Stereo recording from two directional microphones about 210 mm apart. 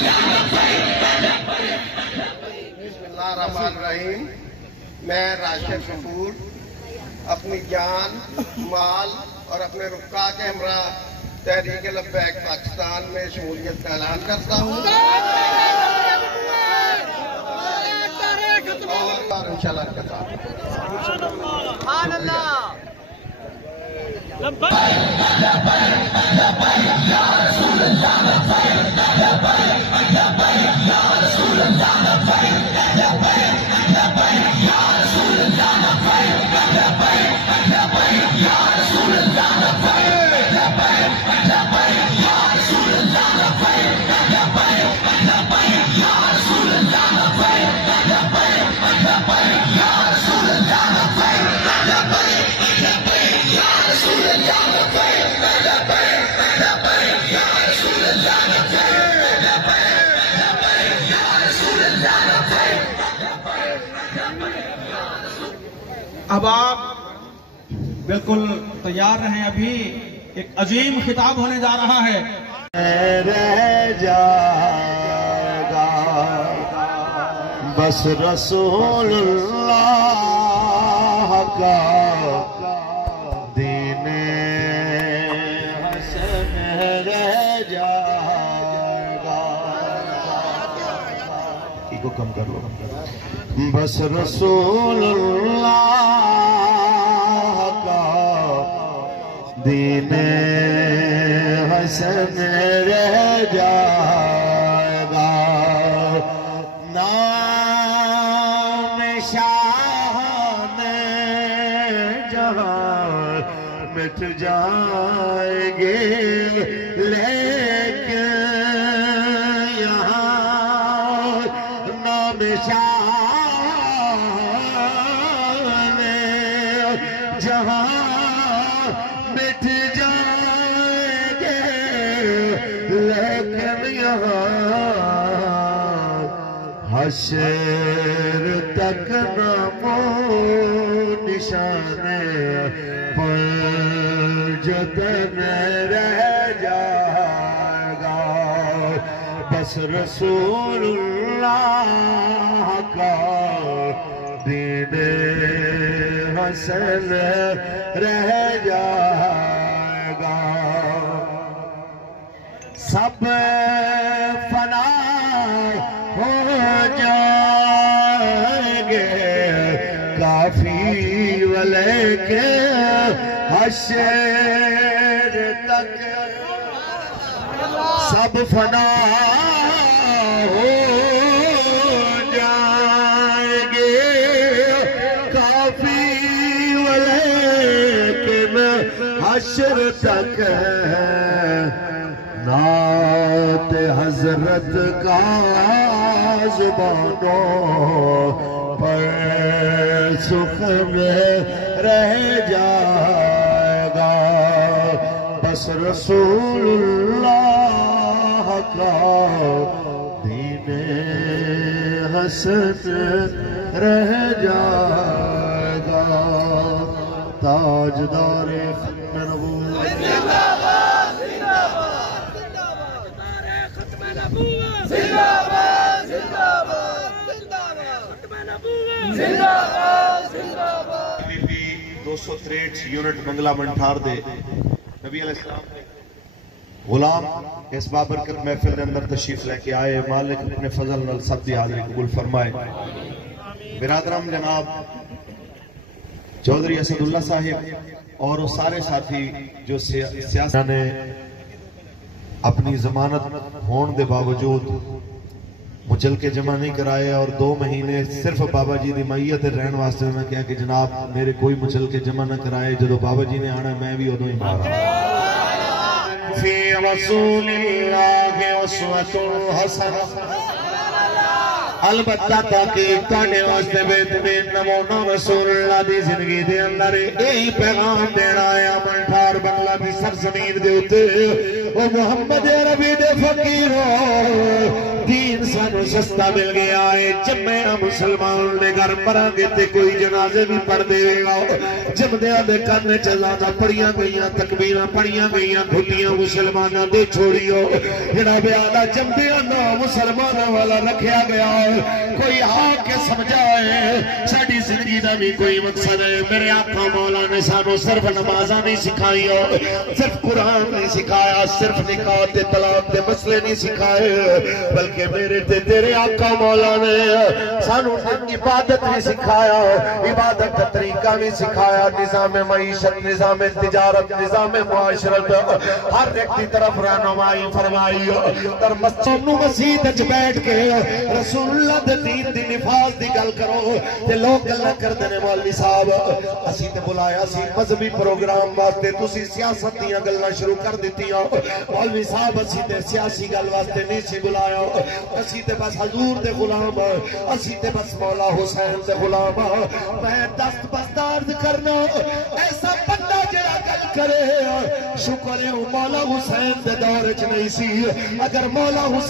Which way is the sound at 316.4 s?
Centre (ahead or behind).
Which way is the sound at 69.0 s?
45° right (ahead or behind).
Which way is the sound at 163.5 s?
40° right (ahead or behind).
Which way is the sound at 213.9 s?
40° right (ahead or behind).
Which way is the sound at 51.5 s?
Centre (ahead or behind).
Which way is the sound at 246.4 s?
55° left (ahead or behind).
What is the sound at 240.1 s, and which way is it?
A man's voice, 50° right (ahead or behind).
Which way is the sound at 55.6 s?
50° left (ahead or behind).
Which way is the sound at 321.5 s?
20° left (ahead or behind).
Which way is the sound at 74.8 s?
35° right (ahead or behind).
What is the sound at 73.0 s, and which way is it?
Music, 35° right (ahead or behind).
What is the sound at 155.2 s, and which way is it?
Chant, 40° right (ahead or behind).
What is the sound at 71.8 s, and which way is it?
A man's voice, 50° right (ahead or behind).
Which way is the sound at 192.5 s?
45° right (ahead or behind).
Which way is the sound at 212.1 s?
40° right (ahead or behind).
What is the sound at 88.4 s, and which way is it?
Music, 35° right (ahead or behind).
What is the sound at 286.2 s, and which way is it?
A man's voice, 35° right (ahead or behind).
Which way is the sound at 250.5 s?
40° right (ahead or behind).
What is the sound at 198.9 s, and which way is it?
Music, 55° left (ahead or behind).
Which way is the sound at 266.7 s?
40° right (ahead or behind).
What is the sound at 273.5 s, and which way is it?
A man's voice, 40° right (ahead or behind).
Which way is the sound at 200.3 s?
40° right (ahead or behind).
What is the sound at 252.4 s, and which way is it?
A man's voice, 40° right (ahead or behind).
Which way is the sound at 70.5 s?
50° right (ahead or behind).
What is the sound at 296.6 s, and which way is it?
A man's voice, 40° right (ahead or behind).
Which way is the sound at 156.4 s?
45° right (ahead or behind).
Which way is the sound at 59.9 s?
45° left (ahead or behind).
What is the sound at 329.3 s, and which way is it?
Speech, 35° right (ahead or behind).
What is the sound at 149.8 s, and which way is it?
Music, 45° right (ahead or behind).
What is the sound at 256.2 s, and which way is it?
A man's voice, 40° right (ahead or behind).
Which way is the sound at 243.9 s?
50° left (ahead or behind).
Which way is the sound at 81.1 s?
35° right (ahead or behind).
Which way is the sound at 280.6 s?
35° right (ahead or behind).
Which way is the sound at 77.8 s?
40° right (ahead or behind).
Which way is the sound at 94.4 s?
40° right (ahead or behind).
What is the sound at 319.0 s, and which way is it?
Speech, 15° left (ahead or behind).